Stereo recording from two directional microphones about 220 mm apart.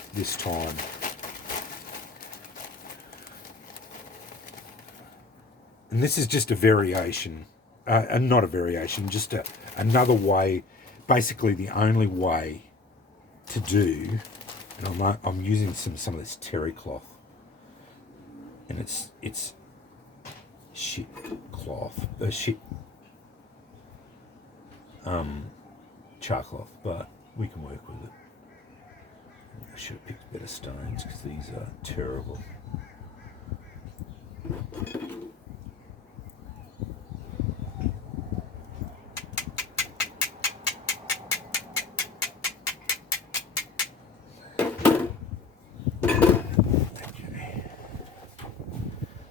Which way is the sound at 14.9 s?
40° left (ahead or behind).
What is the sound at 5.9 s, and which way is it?
Speech, 45° left (ahead or behind).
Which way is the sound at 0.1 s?
45° left (ahead or behind).